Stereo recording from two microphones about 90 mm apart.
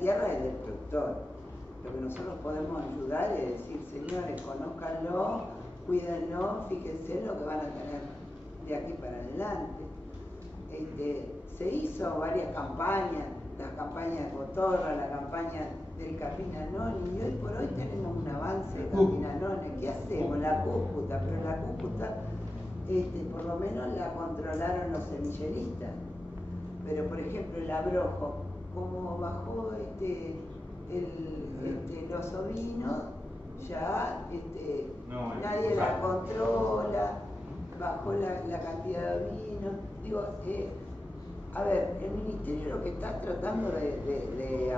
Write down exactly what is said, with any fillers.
tierra es destructor. Lo que nosotros podemos ayudar es decir, señores, conózcanlo, cuídenlo, fíjense lo que van a tener de aquí para adelante. Este, se hizo varias campañas, la campaña de Cotorra, la campaña del Capinanón, y hoy por hoy tenemos un avance de Capinanones. ¿Qué hacemos? La cúcuta, pero la cúcuta este, por lo menos la controlaron los semilleristas. Pero por ejemplo el abrojo, como bajó este, el, este, los ovinos, ya este, no, nadie la controla, bajó la, la cantidad de ovinos. Digo, eh, a ver, el ministerio lo que está tratando de, de, de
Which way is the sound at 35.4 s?
25° left (ahead or behind).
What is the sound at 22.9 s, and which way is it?
Speech, 25° left (ahead or behind).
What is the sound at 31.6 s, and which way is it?
Speech, 30° left (ahead or behind).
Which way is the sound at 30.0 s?
30° left (ahead or behind).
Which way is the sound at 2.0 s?
25° left (ahead or behind).